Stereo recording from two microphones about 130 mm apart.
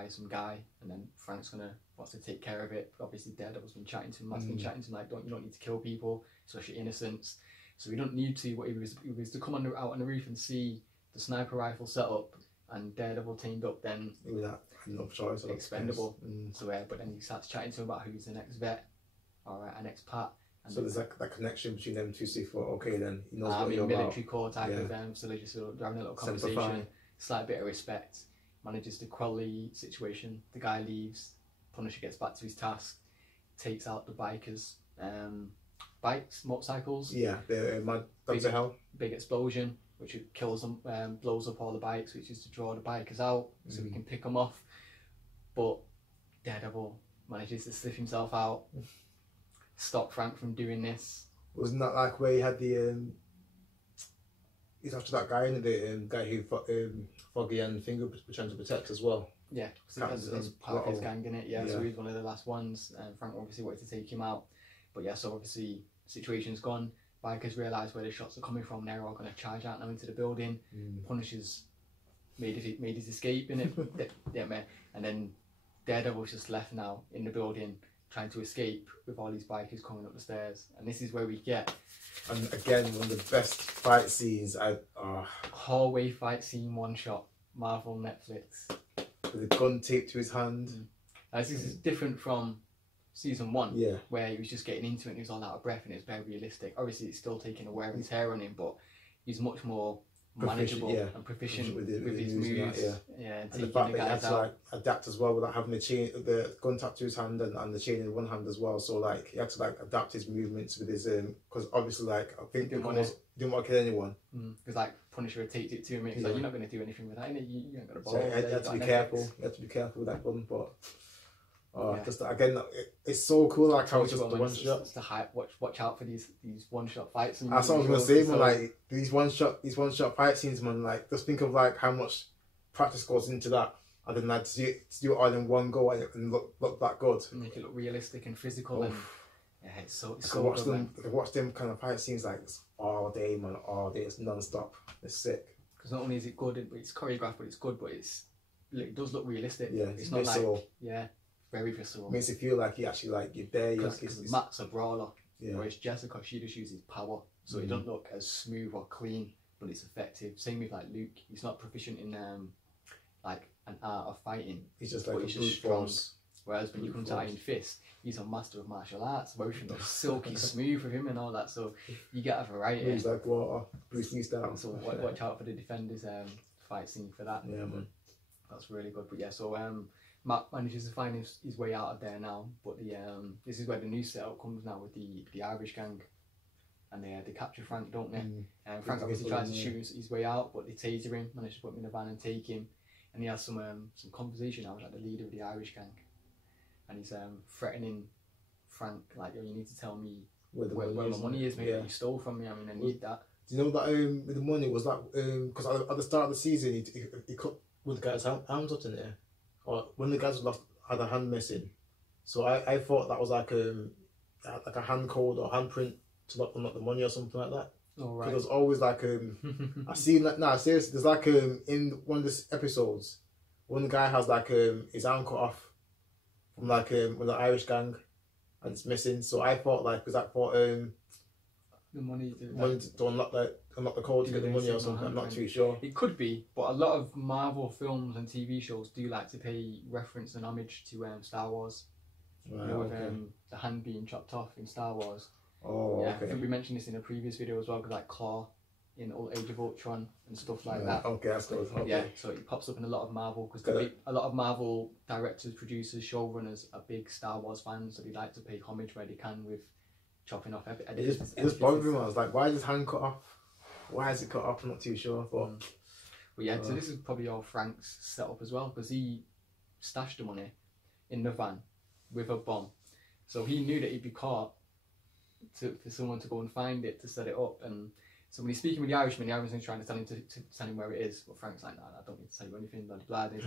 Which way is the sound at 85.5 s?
10° right (ahead or behind).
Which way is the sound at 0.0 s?
10° right (ahead or behind).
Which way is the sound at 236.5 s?
10° right (ahead or behind).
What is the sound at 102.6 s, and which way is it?
Speech, 10° left (ahead or behind).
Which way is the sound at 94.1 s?
10° right (ahead or behind).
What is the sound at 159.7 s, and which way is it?
Speech, 10° right (ahead or behind).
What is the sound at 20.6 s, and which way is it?
Speech, 15° left (ahead or behind).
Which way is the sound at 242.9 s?
10° right (ahead or behind).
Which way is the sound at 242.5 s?
10° left (ahead or behind).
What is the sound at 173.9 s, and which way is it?
Speech, 15° left (ahead or behind).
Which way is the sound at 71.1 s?
10° right (ahead or behind).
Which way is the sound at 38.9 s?
15° right (ahead or behind).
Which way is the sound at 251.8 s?
10° right (ahead or behind).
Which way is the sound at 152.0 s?
10° left (ahead or behind).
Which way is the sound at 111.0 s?
15° left (ahead or behind).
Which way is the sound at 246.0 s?
10° right (ahead or behind).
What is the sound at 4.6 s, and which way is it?
Speech, 10° right (ahead or behind).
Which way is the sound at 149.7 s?
10° left (ahead or behind).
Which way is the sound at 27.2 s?
10° right (ahead or behind).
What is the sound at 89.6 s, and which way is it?
Speech, 15° left (ahead or behind).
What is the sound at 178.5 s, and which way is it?
Speech, 10° right (ahead or behind).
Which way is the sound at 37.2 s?
15° left (ahead or behind).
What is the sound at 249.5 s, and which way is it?
Speech, 10° right (ahead or behind).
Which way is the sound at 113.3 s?
15° left (ahead or behind).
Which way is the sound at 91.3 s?
10° right (ahead or behind).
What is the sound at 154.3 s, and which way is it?
Speech, 10° right (ahead or behind).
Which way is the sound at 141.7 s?
15° left (ahead or behind).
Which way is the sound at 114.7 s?
10° right (ahead or behind).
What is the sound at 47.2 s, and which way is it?
Speech, 10° right (ahead or behind).